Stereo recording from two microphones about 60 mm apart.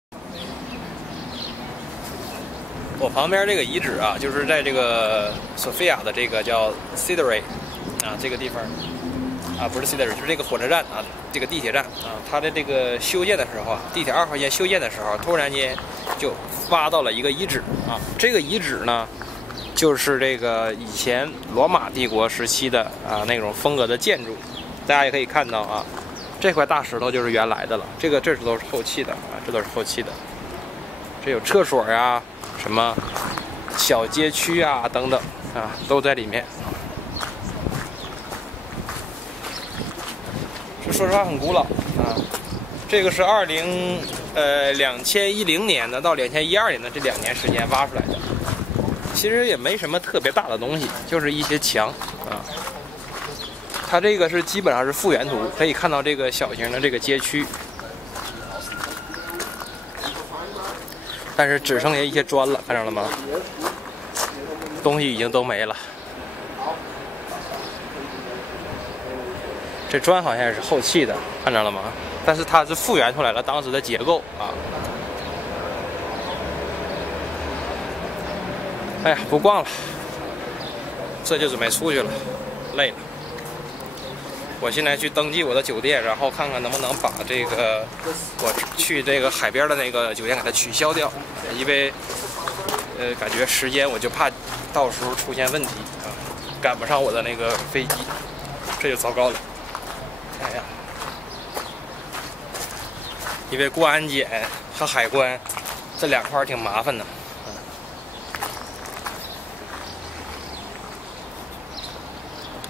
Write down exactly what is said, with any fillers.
我旁边这个遗址啊，就是在这个索菲亚的这个叫 Sidere 啊这个地方啊，不是 Sidere， 就是这个火车站啊，这个地铁站啊，它的这个修建的时候啊，地铁二号线修建的时候，突然间就挖到了一个遗址啊。这个遗址呢，就是这个以前罗马帝国时期的啊那种风格的建筑，大家也可以看到啊，这块大石头就是原来的了，这个这都是后砌的啊，这都是后砌的。这有厕所呀。什么小街区啊等等啊都在里面，这说实话很古老啊。这个是二零呃两千一零年的到两千一二年的这两年时间挖出来的，其实也没什么特别大的东西，就是一些墙啊。它这个是基本上是复原图，可以看到这个小型的这个街区。但是只剩下一些砖了，看着了吗？东西已经都没了。这砖好像也是后砌的，看着了吗？但是它是复原出来了当时的结构啊。哎呀，不逛了，这就准备出去了，累了。我现在去登记我的酒店，然后看看能不能把这个我去这个海边的那个酒店给它取消掉，因为呃感觉时间我就怕到时候出现问题啊，赶不上我的那个飞机，这就糟糕了。哎呀，因为过安检和海关这两块挺麻烦的。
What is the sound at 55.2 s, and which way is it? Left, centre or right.
Speech, left.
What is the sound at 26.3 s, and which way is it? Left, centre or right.
Speech, centre.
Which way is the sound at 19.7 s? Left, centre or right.
Centre.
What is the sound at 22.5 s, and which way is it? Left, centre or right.
Speech, centre.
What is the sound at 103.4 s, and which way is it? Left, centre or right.
Speech, centre.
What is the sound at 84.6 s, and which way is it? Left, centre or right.
Speech, centre.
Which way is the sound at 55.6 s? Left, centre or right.
Centre.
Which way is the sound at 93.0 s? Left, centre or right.
Centre.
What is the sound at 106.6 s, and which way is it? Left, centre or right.
Speech, centre.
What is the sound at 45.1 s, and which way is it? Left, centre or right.
Speech, centre.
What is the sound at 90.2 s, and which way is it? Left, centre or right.
Speech, centre.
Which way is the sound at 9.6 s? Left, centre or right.
Centre.